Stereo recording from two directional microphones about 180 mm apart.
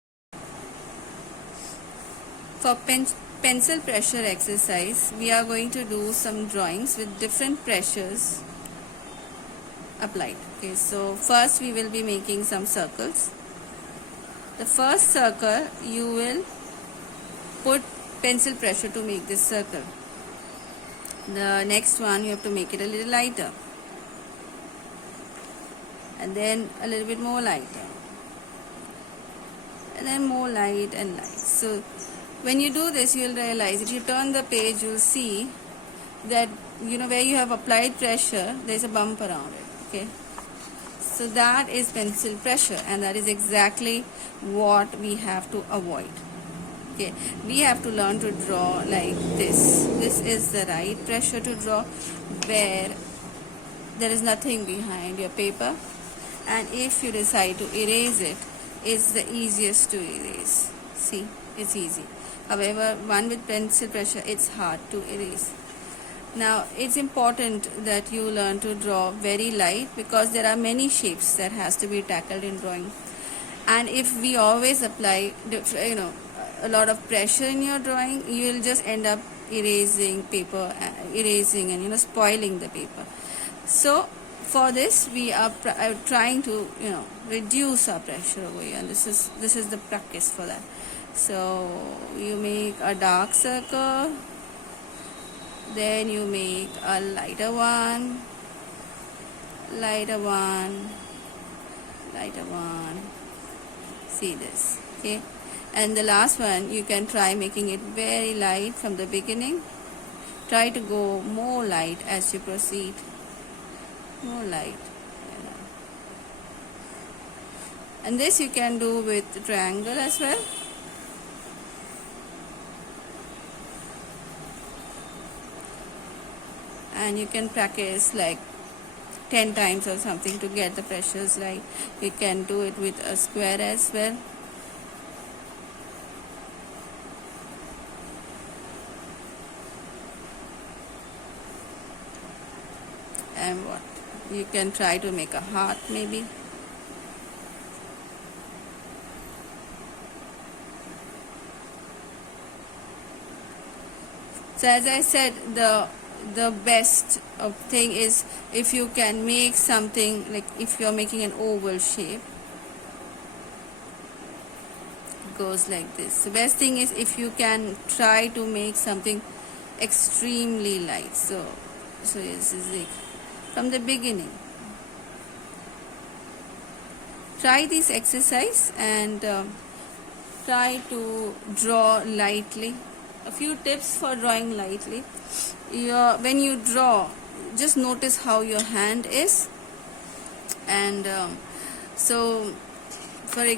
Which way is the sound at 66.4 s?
45° left (ahead or behind).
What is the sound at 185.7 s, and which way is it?
Speech, 60° left (ahead or behind).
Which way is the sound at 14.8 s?
60° left (ahead or behind).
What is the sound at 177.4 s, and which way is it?
A woman's voice, 50° left (ahead or behind).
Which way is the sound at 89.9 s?
45° left (ahead or behind).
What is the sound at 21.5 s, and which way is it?
Speech, 55° left (ahead or behind).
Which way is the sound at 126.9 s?
50° left (ahead or behind).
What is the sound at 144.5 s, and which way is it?
A woman's voice, 50° left (ahead or behind).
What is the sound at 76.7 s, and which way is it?
A woman's voice, 50° left (ahead or behind).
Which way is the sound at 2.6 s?
50° left (ahead or behind).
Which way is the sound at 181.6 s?
50° left (ahead or behind).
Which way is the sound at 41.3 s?
45° left (ahead or behind).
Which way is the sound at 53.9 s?
40° left (ahead or behind).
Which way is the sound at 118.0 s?
45° left (ahead or behind).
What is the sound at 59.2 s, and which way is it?
A woman's voice, 50° left (ahead or behind).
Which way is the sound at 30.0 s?
55° left (ahead or behind).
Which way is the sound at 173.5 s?
50° left (ahead or behind).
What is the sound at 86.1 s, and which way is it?
A woman's voice, 50° left (ahead or behind).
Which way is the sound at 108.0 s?
50° left (ahead or behind).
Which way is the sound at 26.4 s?
55° left (ahead or behind).